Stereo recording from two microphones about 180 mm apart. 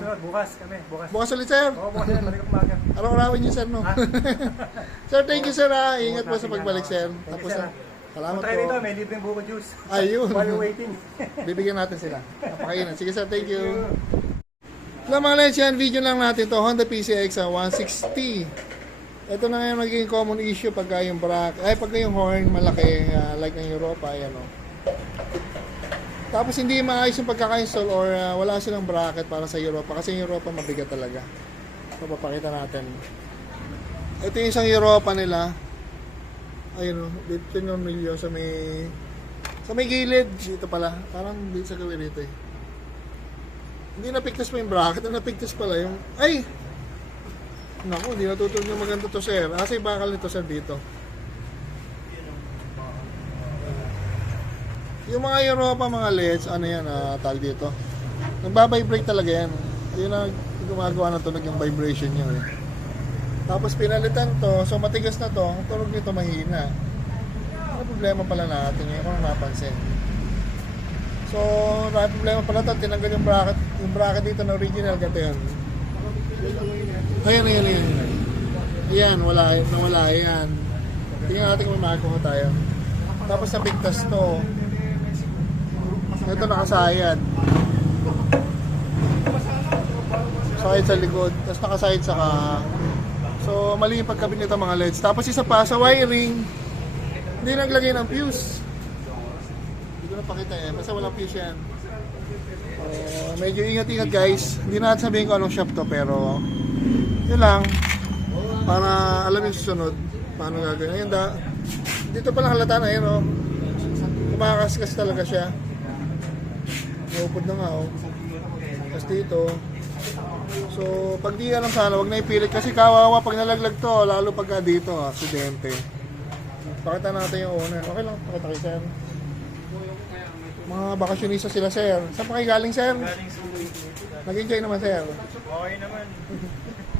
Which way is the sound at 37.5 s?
10° left (ahead or behind).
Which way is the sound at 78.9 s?
55° right (ahead or behind).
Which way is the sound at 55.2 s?
Centre (ahead or behind).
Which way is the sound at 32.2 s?
10° left (ahead or behind).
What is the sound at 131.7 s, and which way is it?
Speech, centre (ahead or behind).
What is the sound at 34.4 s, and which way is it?
A woman's voice, centre (ahead or behind).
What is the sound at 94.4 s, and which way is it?
A man's voice, centre (ahead or behind).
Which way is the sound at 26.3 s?
Centre (ahead or behind).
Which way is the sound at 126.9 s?
Centre (ahead or behind).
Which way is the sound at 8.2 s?
Centre (ahead or behind).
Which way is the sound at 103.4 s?
15° right (ahead or behind).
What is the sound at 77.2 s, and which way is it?
Speech, 55° right (ahead or behind).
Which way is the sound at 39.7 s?
Centre (ahead or behind).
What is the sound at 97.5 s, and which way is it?
A man's voice, 10° right (ahead or behind).